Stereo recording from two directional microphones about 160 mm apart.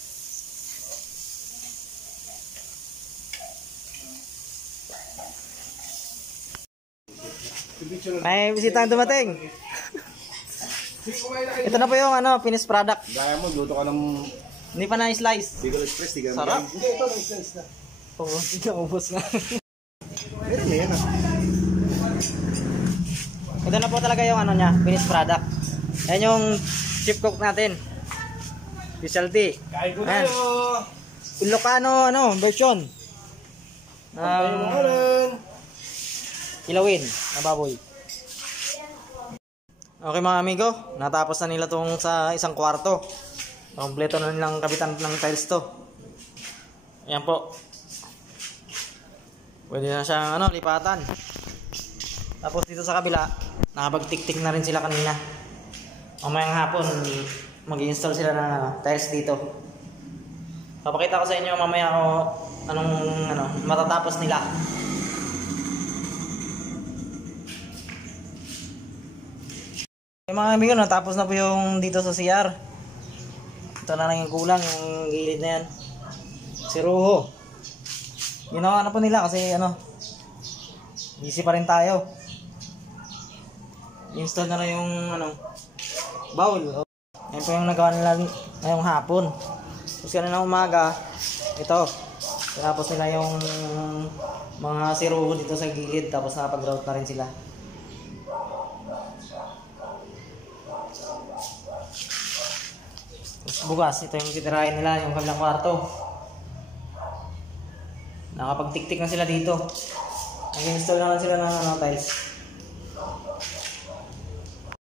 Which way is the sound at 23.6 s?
Centre (ahead or behind).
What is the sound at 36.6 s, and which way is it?
A man's voice, centre (ahead or behind).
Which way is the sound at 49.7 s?
10° left (ahead or behind).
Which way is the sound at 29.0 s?
5° left (ahead or behind).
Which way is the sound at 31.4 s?
15° left (ahead or behind).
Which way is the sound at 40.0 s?
5° left (ahead or behind).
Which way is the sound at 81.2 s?
10° left (ahead or behind).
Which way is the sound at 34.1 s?
5° left (ahead or behind).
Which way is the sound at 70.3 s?
10° left (ahead or behind).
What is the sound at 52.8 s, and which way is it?
A man's voice, 30° left (ahead or behind).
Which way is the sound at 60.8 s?
5° left (ahead or behind).